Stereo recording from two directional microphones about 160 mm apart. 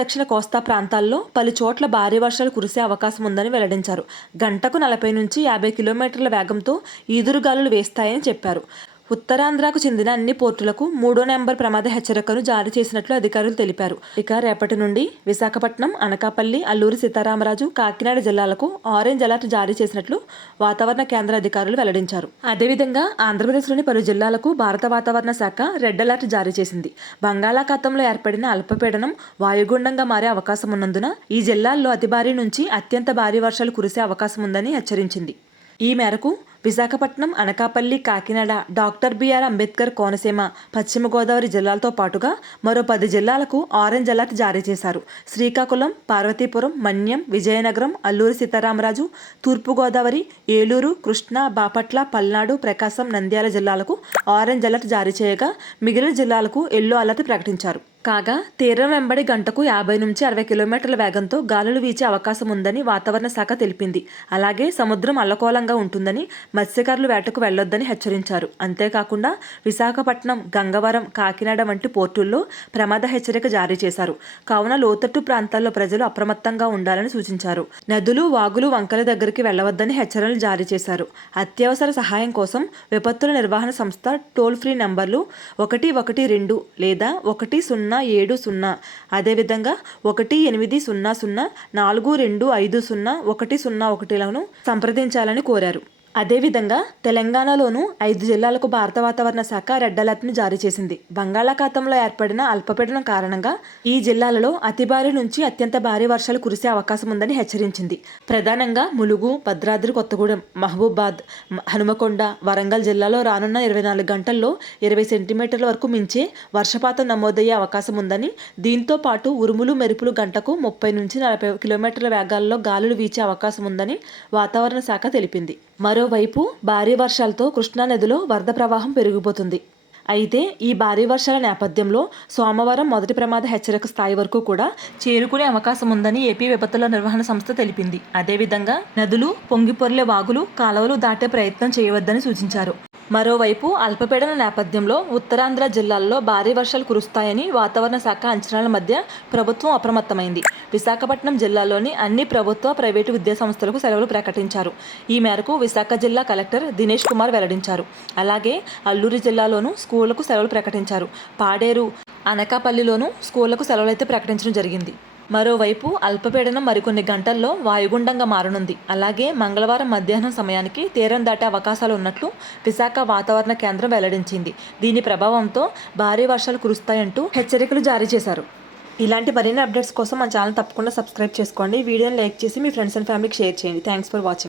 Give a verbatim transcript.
దక్షిణ కోస్తా ప్రాంతాల్లో పలు చోట్ల భారీ వర్షాలు కురిసే అవకాశం ఉందని వెల్లడించారు. గంటకు నలభై నుంచి యాభై కిలోమీటర్ల వేగంతో ఈదురుగాలులు వేస్తాయని చెప్పారు. ఉత్తరాంధ్రకు చెందిన అన్ని పోర్టులకు మూడో నెంబర్ ప్రమాద హెచ్చరికను జారీ చేసినట్లు అధికారులు తెలిపారు. ఇక రేపటి నుండి విశాఖపట్నం, అనకాపల్లి, అల్లూరి సీతారామరాజు, కాకినాడ జిల్లాలకు ఆరెంజ్ అలర్ట్ జారీ చేసినట్లు వాతావరణ కేంద్ర అధికారులు వెల్లడించారు. అదేవిధంగా ఆంధ్రప్రదేశ్లోని పలు జిల్లాలకు భారత వాతావరణ శాఖ రెడ్ అలర్ట్ జారీ చేసింది. బంగాళాఖాతంలో ఏర్పడిన అల్పపీడనం వాయుగుండంగా మారే అవకాశం ఉన్నందున ఈ జిల్లాల్లో అతి భారీ నుంచి అత్యంత భారీ వర్షాలు కురిసే అవకాశం ఉందని హెచ్చరించింది. ఈ మేరకు విశాఖపట్నం, అనకాపల్లి, కాకినాడ, డాక్టర్ బిఆర్ అంబేద్కర్ కోనసీమ, పశ్చిమ గోదావరి జిల్లాలతో పాటుగా మరో పది జిల్లాలకు ఆరెంజ్ అలర్ట్ జారీ చేశారు. శ్రీకాకుళం, పార్వతీపురం, మన్యం, విజయనగరం, అల్లూరి సీతారామరాజు, తూర్పుగోదావరి, ఏలూరు, కృష్ణా, బాపట్ల, పల్నాడు, ప్రకాశం, నంద్యాల జిల్లాలకు ఆరెంజ్ అలర్ట్ జారీ చేయగా మిగిలిన జిల్లాలకు ఎల్లో అలర్ట్ ప్రకటించారు. కాగా తీరం వెంబడి గంటకు యాభై నుంచి అరవై కిలోమీటర్ల వేగంతో గాలులు వీచే అవకాశం ఉందని వాతావరణ శాఖ తెలిపింది. అలాగే సముద్రం అల్లకోలంగా ఉంటుందని, మత్స్యకారులు వేటకు వెళ్లొద్దని హెచ్చరించారు. అంతేకాకుండా విశాఖపట్నం, గంగవరం, కాకినాడ వంటి పోర్టుల్లో ప్రమాద హెచ్చరిక జారీ చేశారు. కావున లోతట్టు ప్రాంతాల్లో ప్రజలు అప్రమత్తంగా ఉండాలని సూచించారు. నదులు, వాగులు, వంకల దగ్గరికి వెళ్లవద్దని హెచ్చరికలు జారీ చేశారు. అత్యవసర సహాయం కోసం విపత్తుల నిర్వహణ సంస్థ టోల్ ఫ్రీ నంబర్లు ఒకటి ఒకటి రెండు లేదా ఒకటి సున్నా ఏడు సున్నా, అదేవిధంగా ఒకటి ఎనిమిది సున్నా సున్నా నాలుగు రెండు ఐదు సున్నా ఒకటి సున్నా ఒకటిలను సంప్రదించాలని కోరారు. అదేవిధంగా తెలంగాణలోనూ ఐదు జిల్లాలకు భారత వాతావరణ శాఖ రెడ్ అలర్ట్ను జారీ చేసింది. బంగాళాఖాతంలో ఏర్పడిన అల్పపీడనం కారణంగా ఈ జిల్లాలలో అతి భారీ నుంచి అత్యంత భారీ వర్షాలు కురిసే అవకాశం ఉందని హెచ్చరించింది. ప్రధానంగా ములుగు, భద్రాద్రి కొత్తగూడెం, మహబూబాద్, హనుమకొండ, వరంగల్ జిల్లాలో రానున్న ఇరవై నాలుగు గంటల్లో ఇరవై సెంటీమీటర్ల వరకు మించే వర్షపాతం నమోదయ్యే అవకాశం ఉందని, దీంతో పాటు ఉరుములు, మెరుపులు గంటకు ముప్పై నుంచి నలభై కిలోమీటర్ల వేగాల్లో గాలులు వీచే అవకాశం ఉందని వాతావరణ శాఖ తెలిపింది. మరోవైపు భారీ వర్షాలతో కృష్ణానదిలో వరద ప్రవాహం పెరిగిపోతుంది. అయితే ఈ భారీ వర్షాల నేపథ్యంలో సోమవారం మొదటి ప్రమాద హెచ్చరిక స్థాయి వరకు కూడా చేరుకునే అవకాశం ఉందని ఏపీ విపత్తుల నిర్వహణ సంస్థ తెలిపింది. అదేవిధంగా నదులు, పొంగిపొర్లే వాగులు, కాలువలు దాటే ప్రయత్నం చేయవద్దని సూచించారు. మరోవైపు అల్పపీడన నేపథ్యంలో ఉత్తరాంధ్ర జిల్లాల్లో భారీ వర్షాలు కురుస్తాయని వాతావరణ శాఖ అంచనాల మధ్య ప్రభుత్వం అప్రమత్తమైంది. విశాఖపట్నం జిల్లాలోని అన్ని ప్రభుత్వ, ప్రైవేటు విద్యాసంస్థలకు సెలవులు ప్రకటించారు. ఈ మేరకు విశాఖ జిల్లా కలెక్టర్ దినేష్ కుమార్ వెల్లడించారు. అలాగే అల్లూరి జిల్లాలోనూ స్కూళ్లకు సెలవులు ప్రకటించారు. పాడేరు, అనకాపల్లిలోనూ స్కూళ్లకు సెలవులైతే ప్రకటించడం జరిగింది. మరోవైపు అల్పపీడనం మరికొన్ని గంటల్లో వాయుగుండంగా మారనుంది. అలాగే మంగళవారం మధ్యాహ్నం సమయానికి తీరం దాటే అవకాశాలు ఉన్నట్లు విశాఖ వాతావరణ కేంద్రం వెల్లడించింది. దీని ప్రభావంతో భారీ వర్షాలు కురుస్తాయంటూ హెచ్చరికలు జారీ చేశారు. ఇలాంటి మరిన్ని అప్డేట్స్ కోసం మన ఛానల్ తప్పకుండా సబ్స్క్రైబ్ చేసుకోండి. వీడియోని లైక్ చేసి మీ ఫ్రెండ్స్ అండ్ ఫ్యామిలీకి షేర్ చేయండి. Thanks for watching.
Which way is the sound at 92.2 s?
20° right (ahead or behind).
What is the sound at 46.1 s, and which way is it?
Speech, 20° right (ahead or behind).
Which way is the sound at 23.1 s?
25° right (ahead or behind).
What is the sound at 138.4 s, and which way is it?
A woman's voice, 25° right (ahead or behind).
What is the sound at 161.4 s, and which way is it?
A woman's voice, 25° right (ahead or behind).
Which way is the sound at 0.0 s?
25° right (ahead or behind).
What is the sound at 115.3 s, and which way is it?
Speech, 20° right (ahead or behind).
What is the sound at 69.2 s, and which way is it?
A woman's voice, 15° right (ahead or behind).